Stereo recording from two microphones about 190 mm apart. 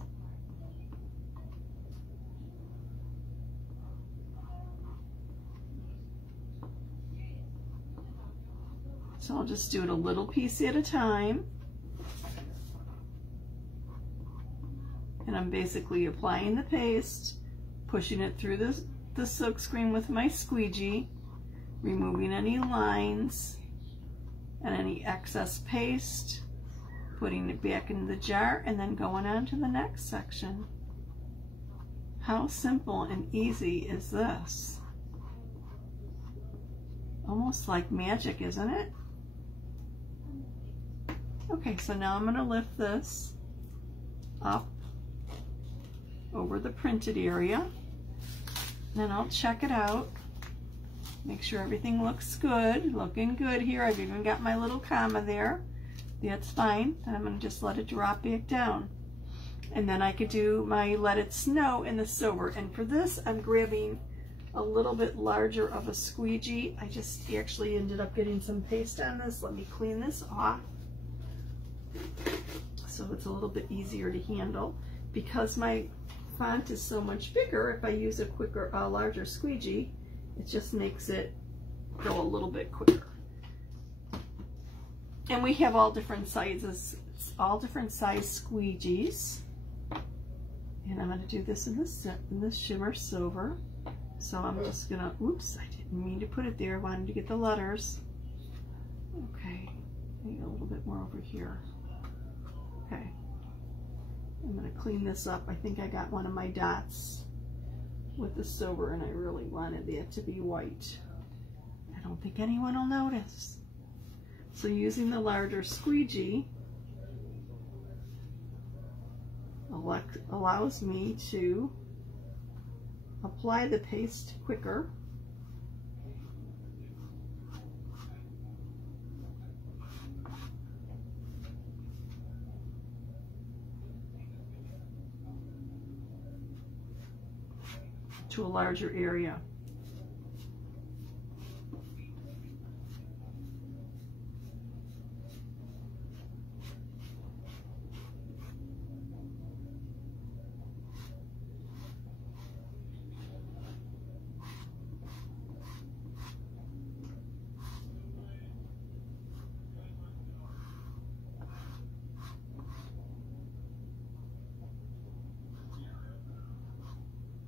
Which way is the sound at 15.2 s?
5° left (ahead or behind).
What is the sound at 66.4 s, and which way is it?
Speech, centre (ahead or behind).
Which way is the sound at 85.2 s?
5° right (ahead or behind).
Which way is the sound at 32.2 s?
Centre (ahead or behind).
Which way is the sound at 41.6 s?
Centre (ahead or behind).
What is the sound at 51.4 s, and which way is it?
Speech, centre (ahead or behind).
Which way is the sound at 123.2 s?
20° left (ahead or behind).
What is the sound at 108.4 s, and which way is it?
Speech, 20° left (ahead or behind).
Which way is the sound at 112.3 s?
15° left (ahead or behind).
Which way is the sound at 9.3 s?
10° left (ahead or behind).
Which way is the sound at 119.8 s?
15° left (ahead or behind).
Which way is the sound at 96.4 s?
5° left (ahead or behind).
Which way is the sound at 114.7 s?
15° left (ahead or behind).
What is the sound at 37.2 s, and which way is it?
Speech, 10° left (ahead or behind).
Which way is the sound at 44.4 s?
Centre (ahead or behind).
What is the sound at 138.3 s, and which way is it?
Speech, 15° left (ahead or behind).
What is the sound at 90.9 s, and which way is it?
A woman's voice, 15° left (ahead or behind).